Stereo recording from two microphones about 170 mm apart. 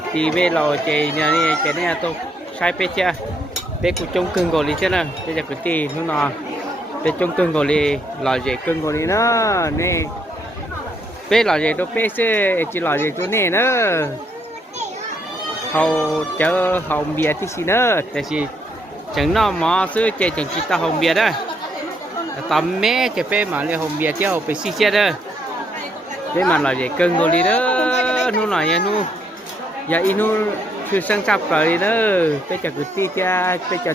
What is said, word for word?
thì về lò chạy nhà này chạy này tôi sai pe chia pe cụ trông cưng gọi đi chứ nè bây giờ cứ tì nó nọ pe trông cưng gọi đi lò chạy cưng gọi đi nó nè pe lò chạy tôi pe xe chỉ lò chạy tôi nè nữa hầu chờ hầu bia tí xí nữa tại vì chẳng nó mà xưa chạy chẳng chỉ ta hầu bia đó tầm mẹ chạy pe mà lên hầu bia chứ hầu pe xí xe đó cái mà lò chạy cưng gọi đi đó nó nói vậy nó giờ inuคือช่างจับก่อนเลยเนอะไปจากกุฏิจ้าไปจาก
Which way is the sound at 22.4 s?
Centre (ahead or behind).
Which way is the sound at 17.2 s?
15° left (ahead or behind).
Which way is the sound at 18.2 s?
5° right (ahead or behind).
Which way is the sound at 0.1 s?
5° left (ahead or behind).